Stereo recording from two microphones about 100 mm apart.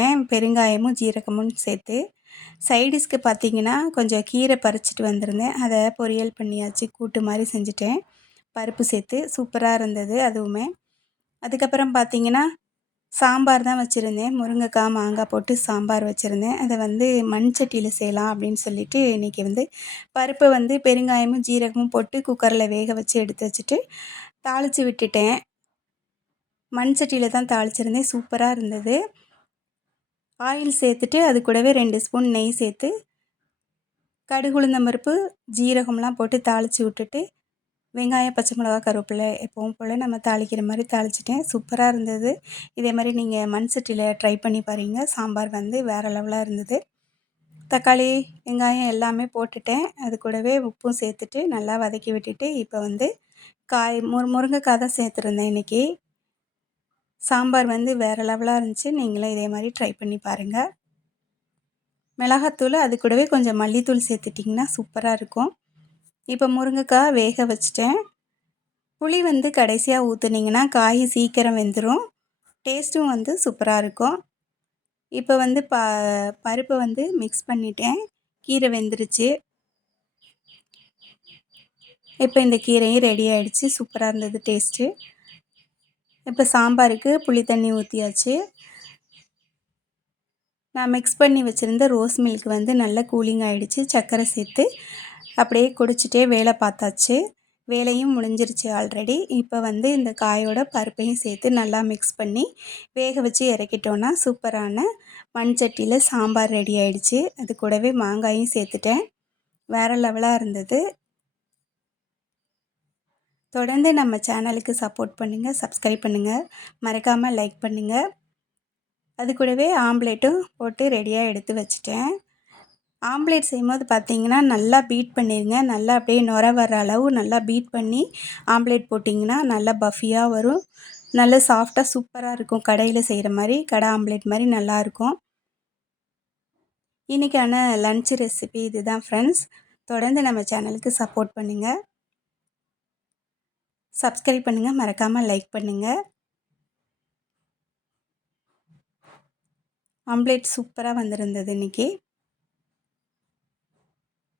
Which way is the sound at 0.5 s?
25° left (ahead or behind).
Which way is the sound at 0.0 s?
25° left (ahead or behind).